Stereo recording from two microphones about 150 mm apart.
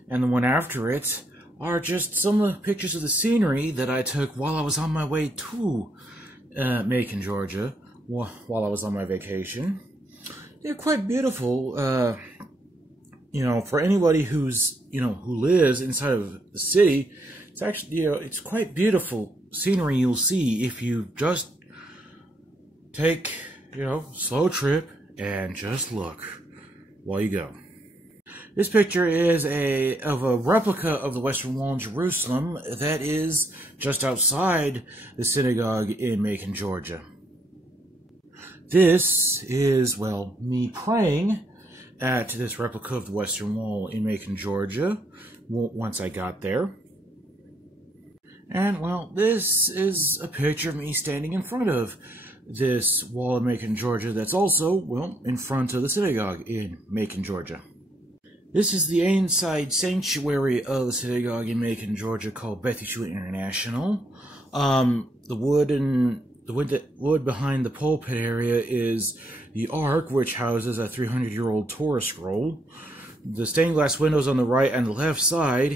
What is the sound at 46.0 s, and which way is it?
Speech, 15° right (ahead or behind).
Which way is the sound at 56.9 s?
15° right (ahead or behind).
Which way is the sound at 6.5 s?
10° right (ahead or behind).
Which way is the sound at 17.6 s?
10° right (ahead or behind).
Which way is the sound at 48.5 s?
15° right (ahead or behind).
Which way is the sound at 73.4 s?
10° right (ahead or behind).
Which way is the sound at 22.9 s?
10° right (ahead or behind).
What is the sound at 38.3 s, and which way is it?
Speech, 15° right (ahead or behind).